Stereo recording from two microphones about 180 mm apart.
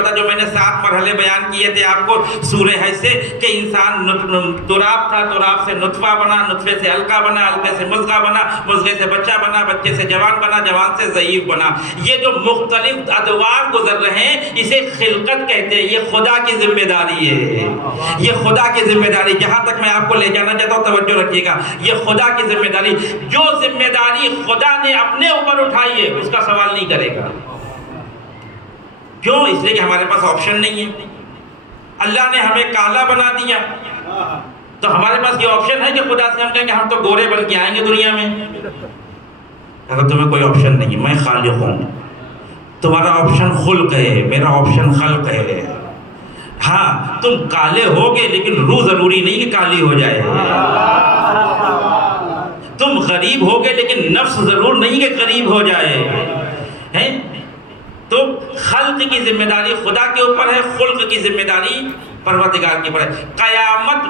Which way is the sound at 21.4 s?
40° right (ahead or behind).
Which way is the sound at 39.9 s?
40° right (ahead or behind).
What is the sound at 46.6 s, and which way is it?
A man's voice, 40° right (ahead or behind).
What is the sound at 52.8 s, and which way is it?
A man's voice, 40° right (ahead or behind).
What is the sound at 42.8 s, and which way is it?
A man's voice, 40° right (ahead or behind).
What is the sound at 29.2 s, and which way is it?
A man's voice, 40° right (ahead or behind).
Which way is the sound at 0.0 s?
40° right (ahead or behind).